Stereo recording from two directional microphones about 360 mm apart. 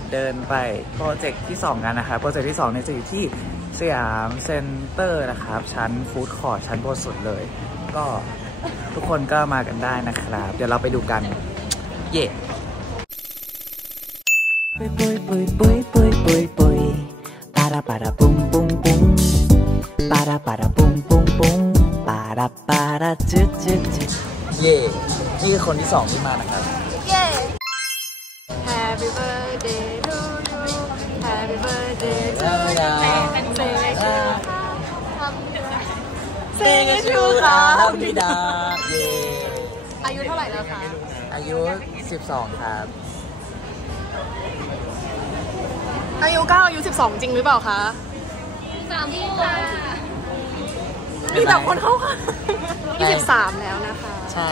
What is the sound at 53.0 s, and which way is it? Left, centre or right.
A woman's voice, centre.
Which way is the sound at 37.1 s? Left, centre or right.
Centre.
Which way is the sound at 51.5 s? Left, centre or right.
Centre.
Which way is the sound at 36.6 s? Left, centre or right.
Centre.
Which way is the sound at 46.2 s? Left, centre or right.
Centre.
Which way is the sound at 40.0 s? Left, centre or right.
Centre.